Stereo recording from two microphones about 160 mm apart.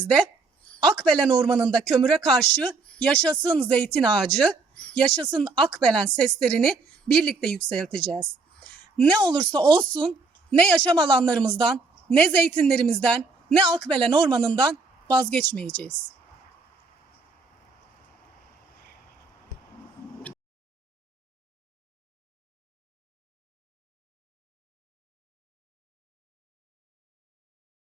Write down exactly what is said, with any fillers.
Akbelen Ormanı'nda kömüre karşı yaşasın zeytin ağacı, yaşasın Akbelen seslerini birlikte yükselteceğiz. Ne olursa olsun ne yaşam alanlarımızdan, ne zeytinlerimizden, ne Akbelen Ormanı'ndan vazgeçmeyeceğiz.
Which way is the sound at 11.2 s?
5° left (ahead or behind).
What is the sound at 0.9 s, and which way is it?
A woman's voice, 5° left (ahead or behind).